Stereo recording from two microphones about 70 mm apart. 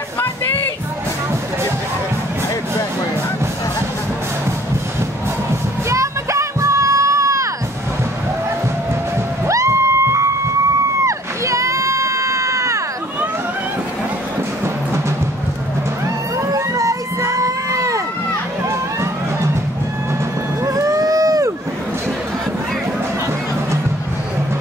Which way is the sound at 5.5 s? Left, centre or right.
Right.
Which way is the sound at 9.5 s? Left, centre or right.
Right.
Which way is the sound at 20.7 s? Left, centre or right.
Right.